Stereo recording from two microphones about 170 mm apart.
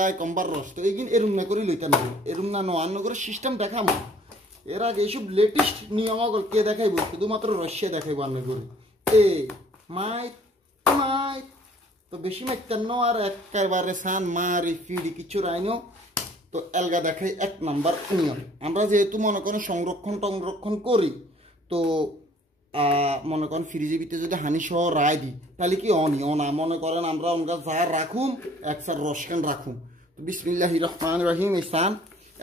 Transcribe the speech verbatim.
কম্বার রস তো এইগিন এরম না করে লইতে নেব এরম না নয় করে সিস্টেম দেখাম এর আগে এইসব লেটেস্ট নিয়মাবল কে দেখাইব শুধুমাত্র রসিয়া দেখাইব আন্না করে এ মাই মাই তো বেশি মাইতেন ন আর একেবারে সান মারি ফিডি কিছু রাইনো তো এলগা দেখাই এক নাম্বার নিয়ম আমরা যেহেতু মনে করেন সংরক্ষণ টংরক্ষণ করি তো মনে করেন ফ্রিজের ভিতরে যদি হানি সহ রায় দিই তাহলে কি অনি অনা মনে করেন আমরা ওনকা যা রাখুম একসার রসখান রাখুম তো বিসমিল্লাহির রহমানির রহিম ইসান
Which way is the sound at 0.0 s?
50° right (ahead or behind).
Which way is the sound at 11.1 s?
30° right (ahead or behind).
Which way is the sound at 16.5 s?
45° right (ahead or behind).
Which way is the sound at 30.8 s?
15° right (ahead or behind).